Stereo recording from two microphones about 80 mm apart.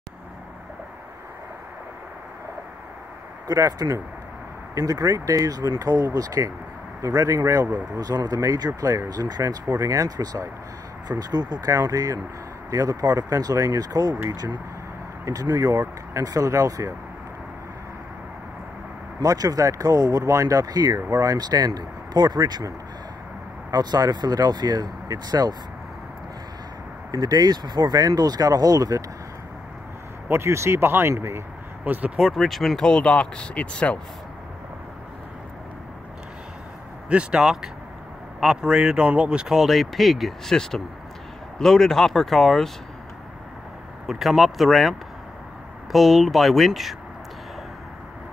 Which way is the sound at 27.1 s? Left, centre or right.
Right.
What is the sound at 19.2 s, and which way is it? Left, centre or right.
Speech, right.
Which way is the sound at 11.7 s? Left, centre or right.
Right.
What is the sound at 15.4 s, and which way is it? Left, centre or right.
Speech, right.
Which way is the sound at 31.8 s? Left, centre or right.
Right.